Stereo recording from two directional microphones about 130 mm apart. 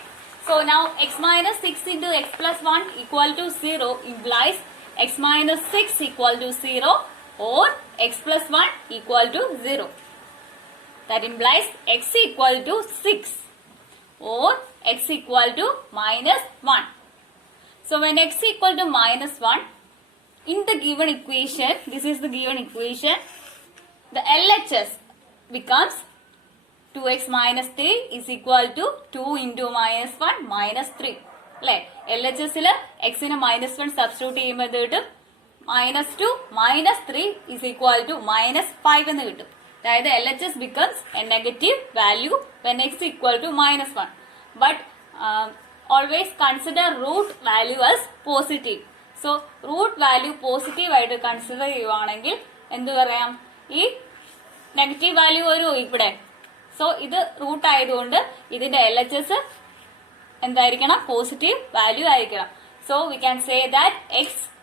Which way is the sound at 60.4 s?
40° left (ahead or behind).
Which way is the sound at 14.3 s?
40° left (ahead or behind).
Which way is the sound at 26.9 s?
40° left (ahead or behind).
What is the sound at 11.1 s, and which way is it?
A woman's voice, 40° left (ahead or behind).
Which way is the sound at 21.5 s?
45° left (ahead or behind).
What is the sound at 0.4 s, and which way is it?
A woman's voice, 30° left (ahead or behind).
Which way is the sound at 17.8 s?
40° left (ahead or behind).